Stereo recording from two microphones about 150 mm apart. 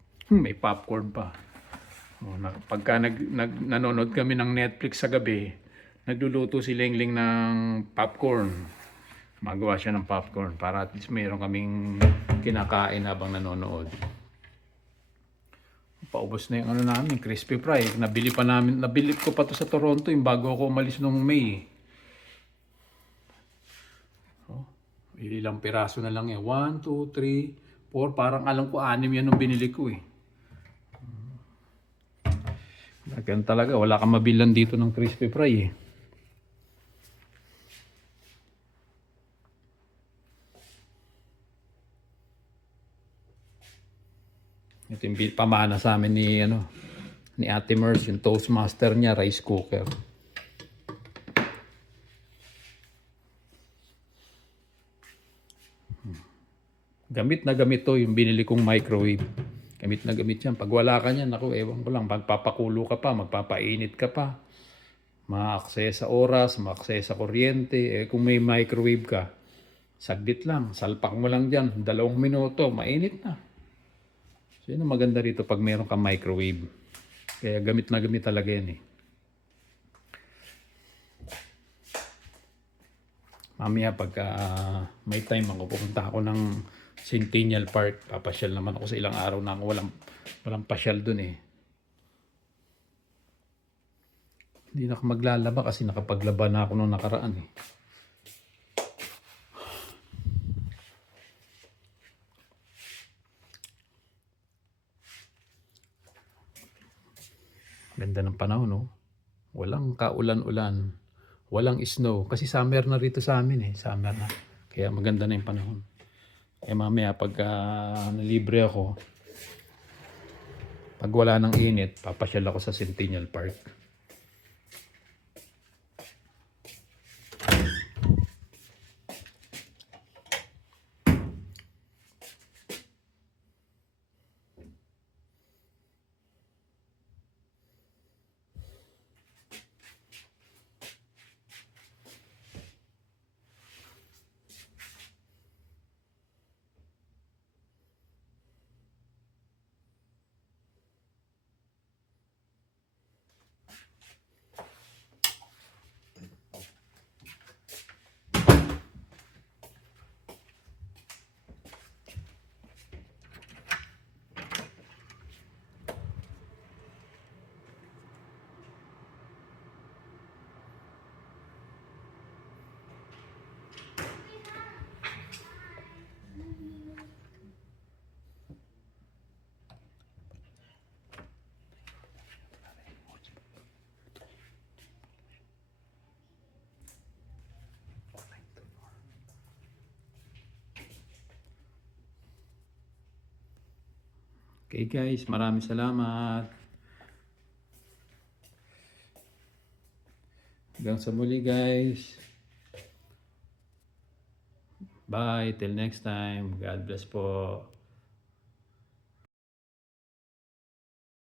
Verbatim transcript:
Hmm, may popcorn pa. Oh, na, pagka nag, nag, nanonood kami ng Netflix sa gabi, nagluluto si Lingling ng popcorn. Magawa siya ng popcorn para at least mayroon kaming kinakain habang nanonood. Paubos na yung ano namin, crispy fry. Nabili pa namin, nabili ko pa to sa Toronto yung bago ako umalis nung May. Oh, ilang piraso na lang yan. one, two, three, four. Parang alam ko anim yan nung binili ko eh. Ganun talaga, wala kang mabilan dito ng crispy fry eh. Ito yung pamana sa amin ni, ano, ni Ate Merce, yung Toastmaster niya, rice cooker. Gamit na gamit to, yung binili kong microwave. Gamit na gamit yan. Pag wala ka niyan, ako, ewan ko lang, magpapakulo ka pa, magpapainit ka pa. Ma-access sa oras, ma-access sa kuryente. Eh, kung may microwave ka, saglit lang, salpak mo lang dyan, dalawang minuto, mainit na. So, yun ang maganda rito pag mayroon kang microwave. Kaya gamit na gamit talaga yan eh. Mamaya pagka uh, may time ako, pupunta ako ng Centennial Park. Papasyal naman ako sa ilang araw na ako. Walang, walang pasyal dun eh. Hindi na ako maglalaba kasi nakapaglaba na ako nung nakaraan eh. Ganda ng panahon, no? Walang kaulan-ulan. Walang snow. Kasi summer na rito sa amin eh. Summer na. Kaya maganda na yung panahon. Eh mamaya pagka uh, nalibre ako, pag wala ng init, papasyal ako sa Centennial Park. Okay guys, maraming salamat. Hanggang sa muli guys. Bye, till next time. God bless po.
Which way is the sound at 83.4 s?
20° left (ahead or behind).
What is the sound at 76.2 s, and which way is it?
Speech, centre (ahead or behind).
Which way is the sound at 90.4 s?
Centre (ahead or behind).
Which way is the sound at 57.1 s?
15° left (ahead or behind).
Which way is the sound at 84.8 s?
35° left (ahead or behind).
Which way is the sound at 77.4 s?
15° left (ahead or behind).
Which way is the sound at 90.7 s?
20° left (ahead or behind).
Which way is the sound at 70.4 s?
30° left (ahead or behind).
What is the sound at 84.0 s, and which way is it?
Speech, 20° left (ahead or behind).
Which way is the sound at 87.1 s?
40° left (ahead or behind).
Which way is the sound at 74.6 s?
25° left (ahead or behind).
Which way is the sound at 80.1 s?
15° left (ahead or behind).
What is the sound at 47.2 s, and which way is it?
Speech, 20° left (ahead or behind).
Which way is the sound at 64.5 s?
30° left (ahead or behind).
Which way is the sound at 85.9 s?
20° left (ahead or behind).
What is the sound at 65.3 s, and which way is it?
Speech, 20° left (ahead or behind).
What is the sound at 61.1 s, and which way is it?
Speech, 30° left (ahead or behind).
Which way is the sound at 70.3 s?
20° left (ahead or behind).